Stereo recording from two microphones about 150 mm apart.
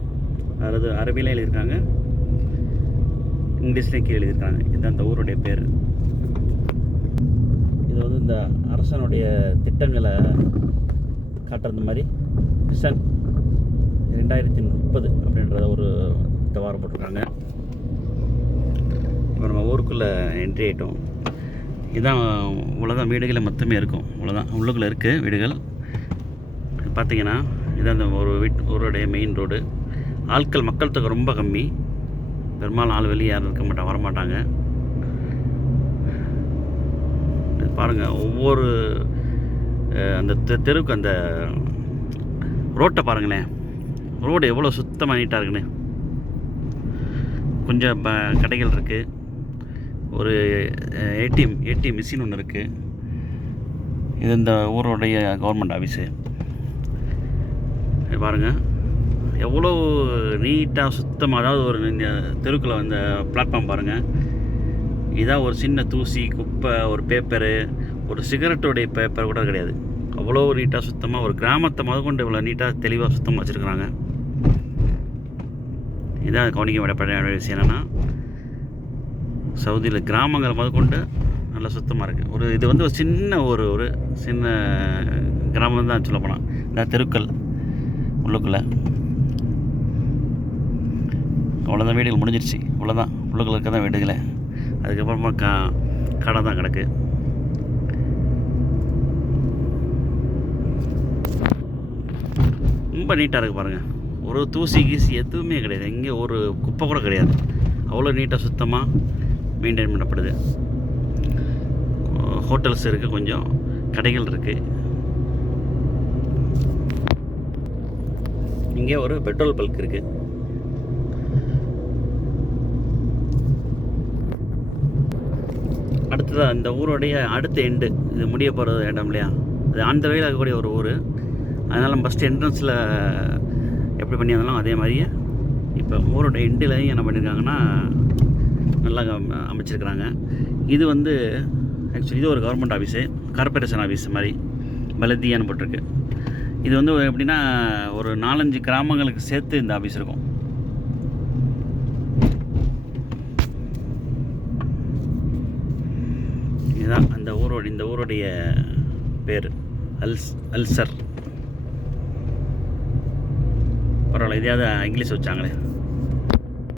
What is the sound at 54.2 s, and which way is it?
Speech, 35° right (ahead or behind).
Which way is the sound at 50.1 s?
10° right (ahead or behind).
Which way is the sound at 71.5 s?
15° right (ahead or behind).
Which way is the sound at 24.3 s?
5° right (ahead or behind).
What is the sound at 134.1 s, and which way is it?
Speech, 10° right (ahead or behind).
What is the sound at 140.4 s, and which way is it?
Speech, 5° right (ahead or behind).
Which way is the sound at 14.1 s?
30° right (ahead or behind).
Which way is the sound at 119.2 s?
10° right (ahead or behind).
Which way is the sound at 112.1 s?
15° right (ahead or behind).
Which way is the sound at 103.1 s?
15° right (ahead or behind).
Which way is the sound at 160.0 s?
10° right (ahead or behind).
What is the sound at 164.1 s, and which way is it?
Speech, 5° right (ahead or behind).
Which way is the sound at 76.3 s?
10° right (ahead or behind).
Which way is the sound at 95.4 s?
25° right (ahead or behind).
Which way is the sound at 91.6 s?
30° right (ahead or behind).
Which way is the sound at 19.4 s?
20° right (ahead or behind).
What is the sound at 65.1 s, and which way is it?
Speech, 5° right (ahead or behind).